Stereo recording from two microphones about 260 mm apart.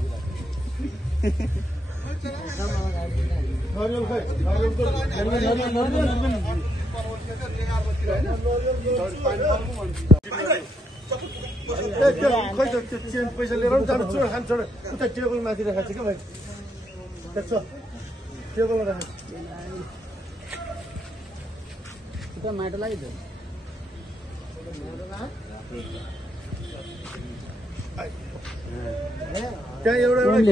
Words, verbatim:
पैसा लिएर जानु छोड खान छोड उता टेबल माथि राखेको छ क्या भाइ देख्छ टेबलमा राखेको उता माटो लाग्यो त्यहाँ एउटा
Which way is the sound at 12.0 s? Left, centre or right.
Centre.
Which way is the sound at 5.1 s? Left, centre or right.
Left.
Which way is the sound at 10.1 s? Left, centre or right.
Right.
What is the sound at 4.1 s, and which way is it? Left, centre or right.
Speech, centre.